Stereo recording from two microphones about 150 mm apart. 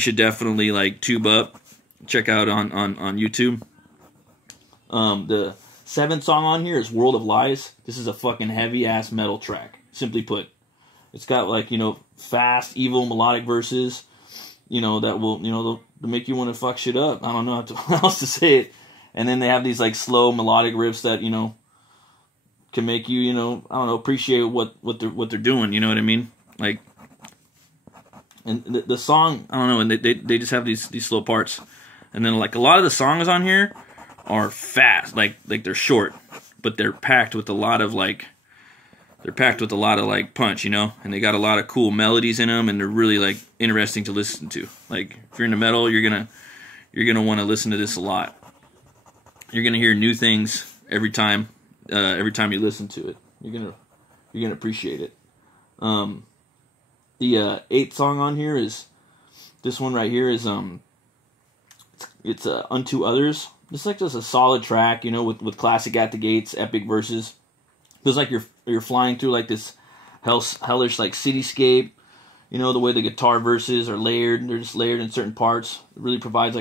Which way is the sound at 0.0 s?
5° left (ahead or behind).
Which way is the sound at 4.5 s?
30° left (ahead or behind).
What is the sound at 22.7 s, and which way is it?
Speech, 30° left (ahead or behind).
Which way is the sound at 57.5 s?
25° left (ahead or behind).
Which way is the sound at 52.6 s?
25° left (ahead or behind).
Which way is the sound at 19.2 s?
25° left (ahead or behind).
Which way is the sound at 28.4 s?
30° left (ahead or behind).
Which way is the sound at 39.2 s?
5° left (ahead or behind).